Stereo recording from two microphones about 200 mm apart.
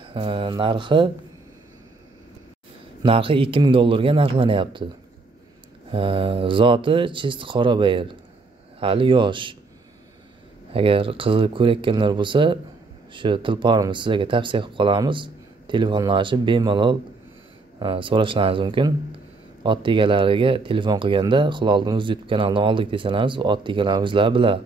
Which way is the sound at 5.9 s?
25° right (ahead or behind).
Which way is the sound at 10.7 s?
25° right (ahead or behind).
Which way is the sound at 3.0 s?
25° right (ahead or behind).